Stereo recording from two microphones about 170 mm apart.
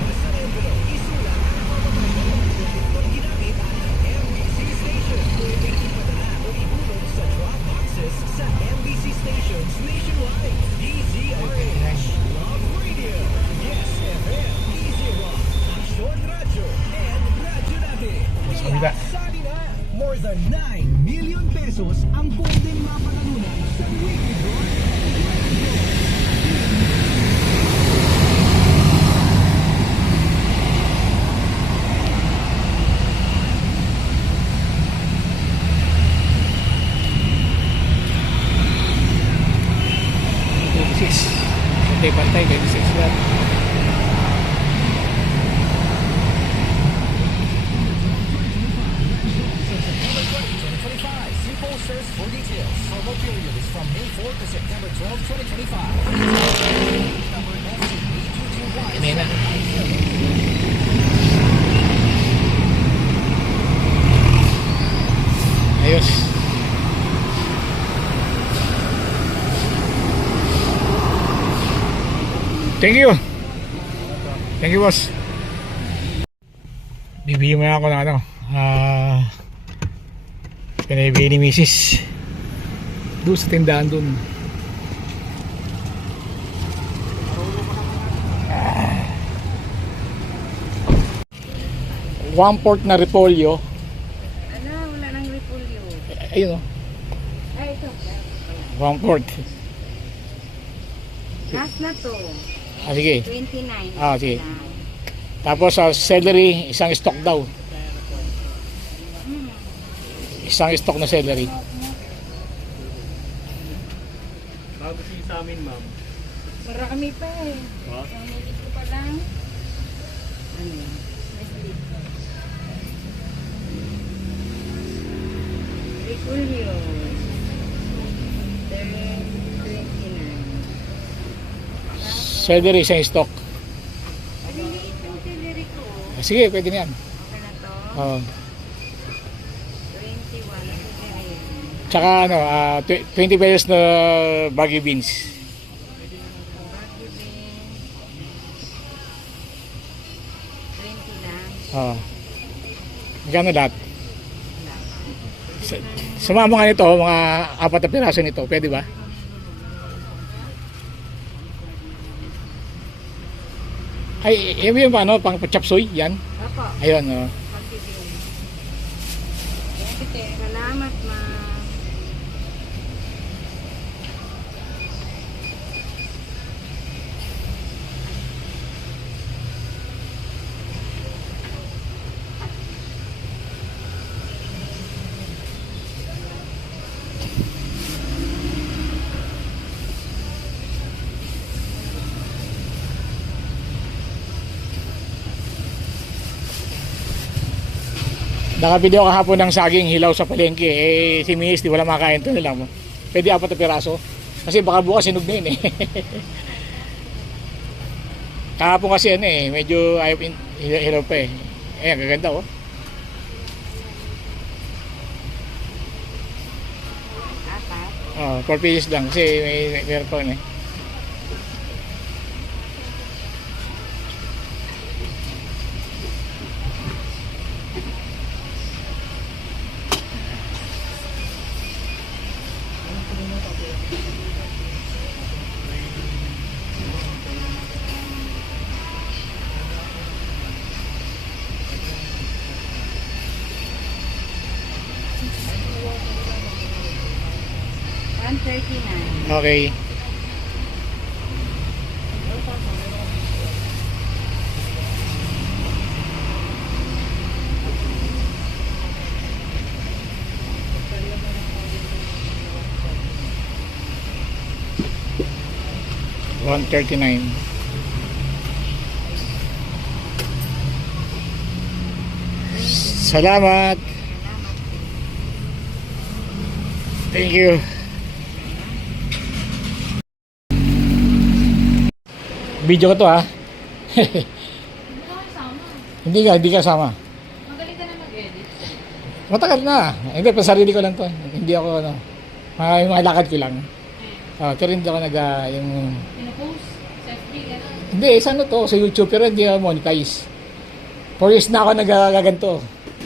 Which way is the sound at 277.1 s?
15° right (ahead or behind).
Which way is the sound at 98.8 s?
5° right (ahead or behind).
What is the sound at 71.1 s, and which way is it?
Vehicle, 5° left (ahead or behind).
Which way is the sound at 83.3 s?
25° right (ahead or behind).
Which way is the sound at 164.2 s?
25° right (ahead or behind).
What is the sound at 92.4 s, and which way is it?
Speech, 15° right (ahead or behind).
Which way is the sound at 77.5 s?
25° right (ahead or behind).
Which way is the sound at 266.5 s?
10° right (ahead or behind).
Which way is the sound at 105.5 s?
15° right (ahead or behind).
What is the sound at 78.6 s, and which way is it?
Mantra, 40° right (ahead or behind).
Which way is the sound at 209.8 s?
15° right (ahead or behind).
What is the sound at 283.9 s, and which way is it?
Speech, 40° right (ahead or behind).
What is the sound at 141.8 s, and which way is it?
Speech, 30° right (ahead or behind).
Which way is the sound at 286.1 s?
30° right (ahead or behind).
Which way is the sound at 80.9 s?
20° right (ahead or behind).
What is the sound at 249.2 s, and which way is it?
Speech, 15° right (ahead or behind).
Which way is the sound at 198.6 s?
25° right (ahead or behind).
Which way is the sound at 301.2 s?
25° right (ahead or behind).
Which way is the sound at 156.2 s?
15° right (ahead or behind).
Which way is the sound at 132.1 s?
30° right (ahead or behind).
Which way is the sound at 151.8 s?
10° right (ahead or behind).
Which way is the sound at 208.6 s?
15° right (ahead or behind).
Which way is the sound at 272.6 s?
25° right (ahead or behind).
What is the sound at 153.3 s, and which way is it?
Speech, 10° right (ahead or behind).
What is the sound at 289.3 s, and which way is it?
A woman's voice, 20° right (ahead or behind).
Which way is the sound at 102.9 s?
20° right (ahead or behind).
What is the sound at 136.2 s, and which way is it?
Speech, 20° right (ahead or behind).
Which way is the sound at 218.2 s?
10° right (ahead or behind).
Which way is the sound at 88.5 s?
15° left (ahead or behind).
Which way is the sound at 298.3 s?
25° right (ahead or behind).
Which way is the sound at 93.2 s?
15° right (ahead or behind).